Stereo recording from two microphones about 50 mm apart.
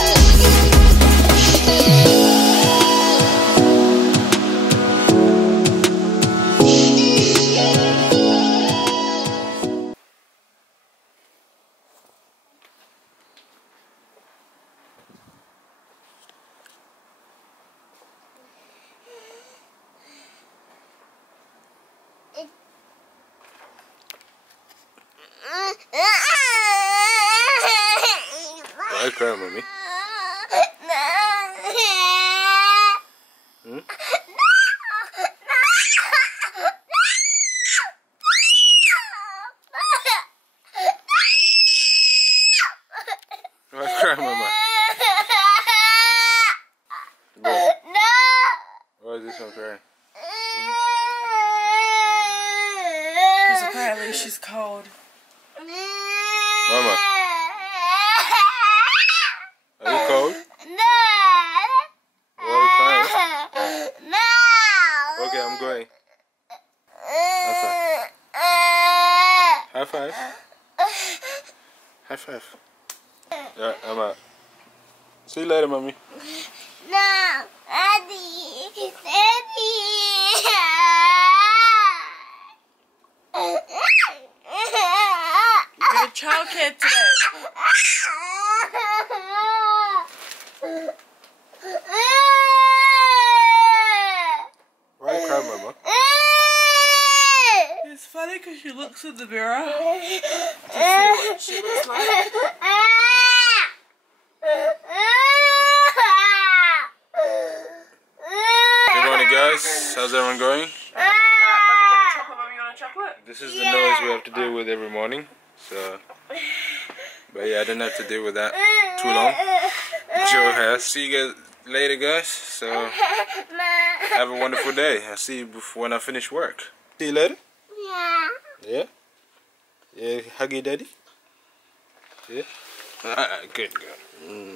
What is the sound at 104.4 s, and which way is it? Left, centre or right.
Baby cry, centre.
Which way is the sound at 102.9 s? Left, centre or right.
Centre.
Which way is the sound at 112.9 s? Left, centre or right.
Centre.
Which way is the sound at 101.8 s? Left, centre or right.
Centre.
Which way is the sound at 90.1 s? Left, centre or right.
Centre.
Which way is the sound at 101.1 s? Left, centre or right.
Left.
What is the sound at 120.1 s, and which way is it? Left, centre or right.
Speech, centre.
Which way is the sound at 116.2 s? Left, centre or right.
Centre.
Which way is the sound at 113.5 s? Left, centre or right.
Centre.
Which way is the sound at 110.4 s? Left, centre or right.
Left.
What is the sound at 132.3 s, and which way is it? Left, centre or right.
Speech, left.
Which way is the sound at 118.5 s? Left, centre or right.
Left.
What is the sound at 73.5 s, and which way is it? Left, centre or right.
Speech, centre.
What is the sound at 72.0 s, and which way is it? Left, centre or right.
Finger snapping, centre.